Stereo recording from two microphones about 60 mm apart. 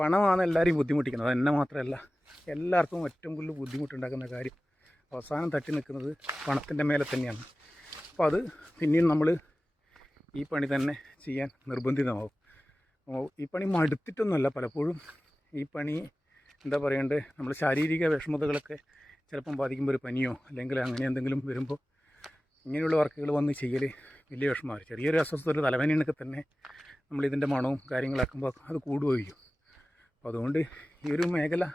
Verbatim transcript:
പണമാണ് എല്ലാവരെയും ബുദ്ധിമുട്ടിക്കുന്നത്. അത് എന്നെ മാത്രമല്ല, എല്ലാവർക്കും ഏറ്റവും കൂടുതൽ ബുദ്ധിമുട്ടുണ്ടാക്കുന്ന കാര്യം അവസാനം തട്ടി നിൽക്കുന്നത് പണത്തിൻ്റെ മേലെ തന്നെയാണ്. അപ്പോൾ അത് പിന്നെയും നമ്മൾ ഈ പണി തന്നെ ചെയ്യാൻ നിർബന്ധിതമാവും. ഈ പണി മടുത്തിട്ടൊന്നുമല്ല, പലപ്പോഴും ഈ പണി എന്താ പറയേണ്ടത്, നമ്മൾ ശാരീരിക വിഷമതകളൊക്കെ ചിലപ്പം ബാധിക്കുമ്പോൾ ഒരു പനിയോ അല്ലെങ്കിൽ അങ്ങനെ എന്തെങ്കിലും വരുമ്പോൾ ഇങ്ങനെയുള്ള വർക്കുകൾ വന്ന് ചെയ്യൽ വലിയ വിഷമമാണ്. ചെറിയൊരു അസ്വസ്ഥത, ഒരു തലവേദനയൊക്കെ തന്നെ നമ്മളിതിൻ്റെ മണവും കാര്യങ്ങളാക്കുമ്പോൾ അത് കൂടുകയും. അപ്പോൾ അതുകൊണ്ട് ഈ ഒരു മേഖല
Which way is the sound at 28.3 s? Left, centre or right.
Left.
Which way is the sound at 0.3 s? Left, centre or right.
Centre.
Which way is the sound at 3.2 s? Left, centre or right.
Left.